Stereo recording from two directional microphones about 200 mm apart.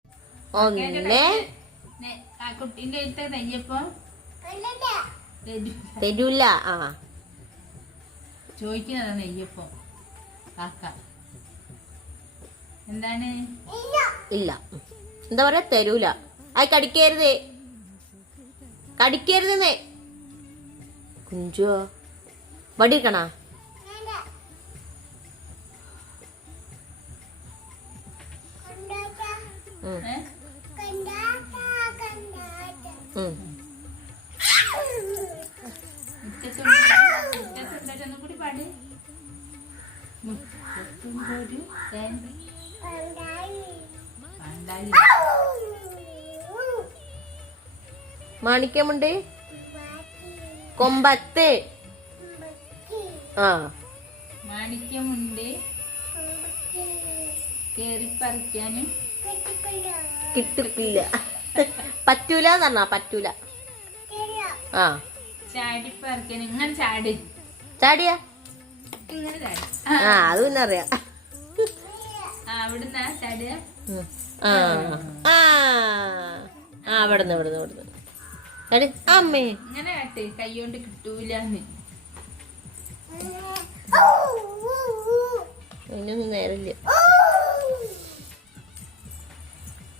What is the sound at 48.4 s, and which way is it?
Speech, 10° right (ahead or behind).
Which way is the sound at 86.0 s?
30° right (ahead or behind).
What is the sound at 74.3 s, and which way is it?
Speech, 25° right (ahead or behind).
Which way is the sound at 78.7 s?
30° right (ahead or behind).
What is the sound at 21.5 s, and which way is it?
A woman's voice, 25° right (ahead or behind).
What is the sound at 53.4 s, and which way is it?
Speech, 10° right (ahead or behind).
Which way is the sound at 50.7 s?
15° right (ahead or behind).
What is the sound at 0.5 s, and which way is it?
A woman's voice, 20° right (ahead or behind).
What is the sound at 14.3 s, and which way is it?
A child's voice, 15° right (ahead or behind).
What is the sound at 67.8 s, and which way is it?
A woman's voice, 15° right (ahead or behind).